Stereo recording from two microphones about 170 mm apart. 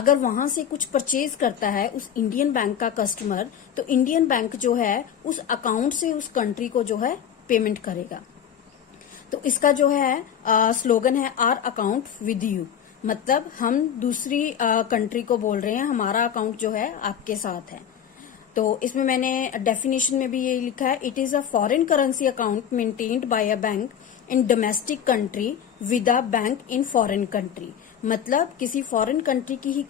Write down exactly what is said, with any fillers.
अगर वहां से कुछ परचेज करता है उस इंडियन बैंक का कस्टमर, तो इंडियन बैंक जो है उस अकाउंट से उस कंट्री को जो है पेमेंट करेगा। तो इसका जो है स्लोगन है आर अकाउंट विद यू, मतलब हम दूसरी कंट्री को बोल रहे हैं हमारा अकाउंट जो है आपके साथ है। तो इसमें मैंने डेफिनेशन में भी यही लिखा है, it is a foreign currency account maintained by a bank in domestic country with a bank in foreign country, मतलब किसी फॉरेन कंट्री की ही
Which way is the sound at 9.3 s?
50° left (ahead or behind).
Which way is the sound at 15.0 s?
55° left (ahead or behind).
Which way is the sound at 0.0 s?
55° left (ahead or behind).